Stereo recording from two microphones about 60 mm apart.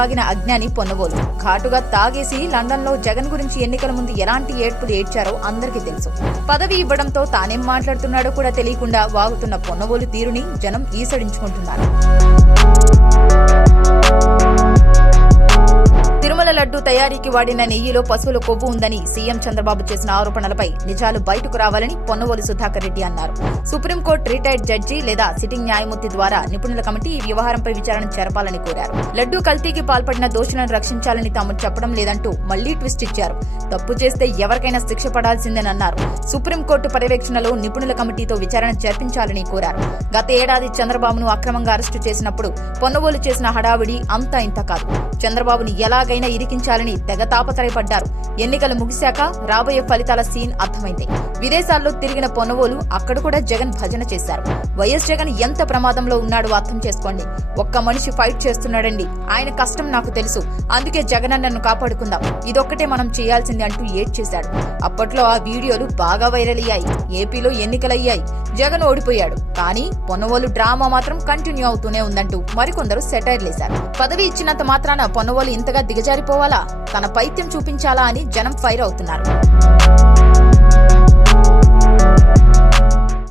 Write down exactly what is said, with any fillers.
తాగిన అజ్ఞాని పొన్నగోలు ఘాటుగా తాగేసి లండన్ లో జగన్ గురించి ఎన్నికల ముందు ఎలాంటి ఏడ్పులు ఏడ్చారో అందరికీ తెలుసు. పదవి ఇవ్వడంతో తానేం మాట్లాడుతున్నాడో కూడా తెలియకుండా వాగుతున్న పొన్నగోలు తీరుని జనం ఈసడించుకుంటున్నారు. తిరుమల లడ్డు తయారీకి వాడిన నెయ్యిలో పశువుల కొవ్వు ఉందని సీఎం చంద్రబాబు చేసిన ఆరోపణలపై నిజాలు బయటకు రావాలని పొన్నగోలు సుధాకర్ రెడ్డి అన్నారు. సుప్రీంకోర్టు రిటైర్డ్ జడ్జి లేదా సిట్టింగ్ న్యాయమూర్తి ద్వారా నిపుణుల కమిటీ ఈ వ్యవహారంపై విచారణ జరపాలని కోరారు. లడ్డు కల్తీకి పాల్పడిన దోషులను రక్షించాలని తాము చెప్పడం లేదంటూ మళ్లీ ట్విస్ట్ ఇచ్చారు. తప్పు చేస్తే ఎవరికైనా శిక్ష పడాల్సిందేనన్నారు. సుప్రీంకోర్టు పర్యవేక్షణలో నిపుణుల కమిటీతో విచారణ జరిపించాలని కోరారు. గత ఏడాది చంద్రబాబును అక్రమంగా అరెస్టు చేసినప్పుడు పొన్నగోలు చేసిన హడావిడి అంతా ఇంత కాదు. చంద్రబాబుని ఎలాగైనా ఇరికించాలని తెగ తాపత్రయపడ్డారు. ఎన్నికలు ముగిశాక రాబోయే ఫలితాల సీన్ అర్థమైంది. విదేశాల్లో తిరిగిన పొన్నగోలు అక్కడ కూడా జగన్ భజన చేశారు. వైఎస్ జగన్ ఎంత ప్రమాదంలో ఉన్నాడో అర్థం చేసుకోండి. ఒక్క మనిషి ఫైట్ చేస్తున్నాడండి. ఆయన కష్టం నాకు తెలుసు. అందుకే జగన్ నన్ను కాపాడుకుందాం. ఇదొక్కటే మనం చేయాల్సింది అంటూ ఏడ్చేశాడు. అప్పట్లో ఆ వీడియోలు బాగా వైరల్ అయ్యాయి. ఏపీలో ఎన్నికలయ్యాయి. జగన్ ఓడిపోయాడు. కానీ పొన్నగోలు డ్రామా మాత్రం కంటిన్యూ అవుతూనే ఉందంటూ మరికొందరు సెటైర్లేశారు. పదవి ఇచ్చినంత మాత్రాన పొన్నగోలు ఇంతగా దిగజారిపోవాలా? తన పైత్యం చూపించాలా అని జనం ఫైర్ అవుతున్నారు.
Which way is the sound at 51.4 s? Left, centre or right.
Right.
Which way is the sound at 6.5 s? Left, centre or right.
Right.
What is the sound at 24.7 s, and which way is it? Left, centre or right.
Speech, right.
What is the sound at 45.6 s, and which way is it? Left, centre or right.
Speech, right.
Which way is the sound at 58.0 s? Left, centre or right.
Right.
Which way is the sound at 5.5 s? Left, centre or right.
Right.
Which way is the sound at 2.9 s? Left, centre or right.
Right.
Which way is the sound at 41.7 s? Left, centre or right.
Right.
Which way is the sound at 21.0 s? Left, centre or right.
Right.